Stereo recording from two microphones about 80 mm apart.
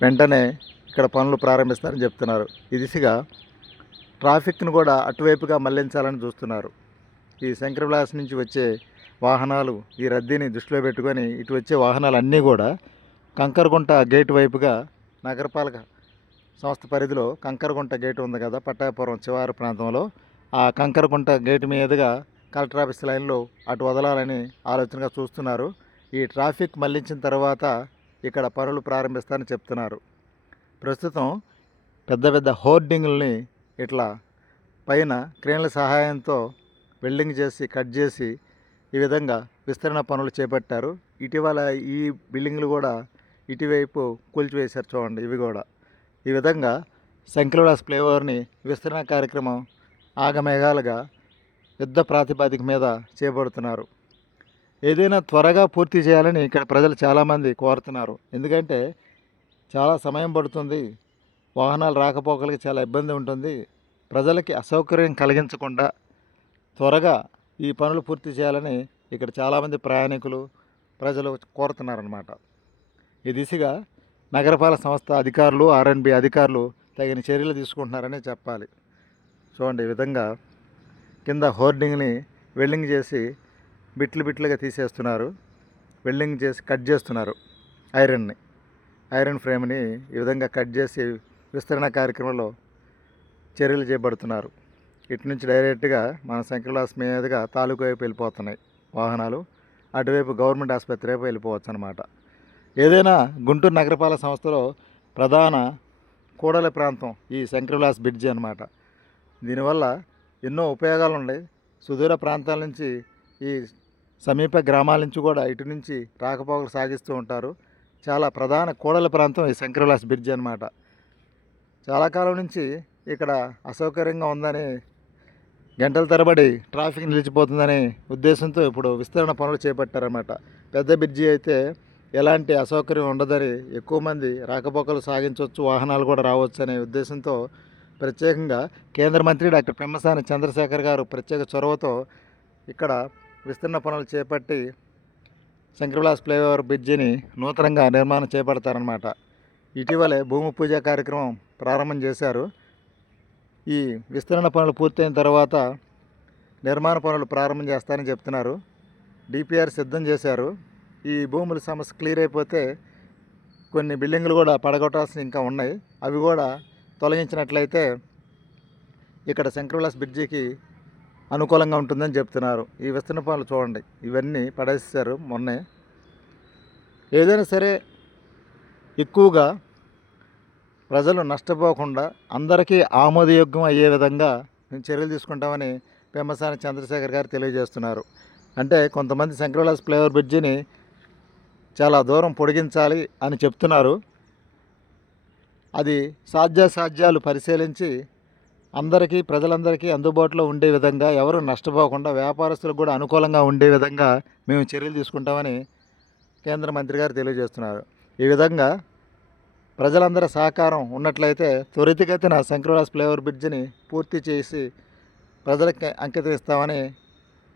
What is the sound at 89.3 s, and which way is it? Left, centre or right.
Speech, left.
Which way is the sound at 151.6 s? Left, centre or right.
Left.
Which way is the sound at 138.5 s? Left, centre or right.
Left.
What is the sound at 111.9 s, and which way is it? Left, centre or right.
A man's voice, left.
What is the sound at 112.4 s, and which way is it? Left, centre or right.
Speech, left.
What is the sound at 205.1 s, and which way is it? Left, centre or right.
Speech, left.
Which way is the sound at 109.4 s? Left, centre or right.
Left.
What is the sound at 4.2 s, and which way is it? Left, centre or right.
Speech, left.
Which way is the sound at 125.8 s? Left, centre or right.
Left.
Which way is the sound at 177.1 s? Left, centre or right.
Left.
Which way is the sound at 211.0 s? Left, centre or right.
Left.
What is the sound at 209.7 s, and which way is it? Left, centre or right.
A man's voice, left.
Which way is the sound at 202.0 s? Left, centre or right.
Left.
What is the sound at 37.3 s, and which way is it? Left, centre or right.
Speech, left.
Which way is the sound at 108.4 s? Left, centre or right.
Left.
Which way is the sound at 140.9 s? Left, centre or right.
Left.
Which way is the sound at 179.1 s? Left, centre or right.
Left.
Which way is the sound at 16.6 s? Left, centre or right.
Left.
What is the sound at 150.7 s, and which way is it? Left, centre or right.
A man's voice, left.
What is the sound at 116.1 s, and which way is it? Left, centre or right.
Speech, left.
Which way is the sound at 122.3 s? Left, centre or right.
Left.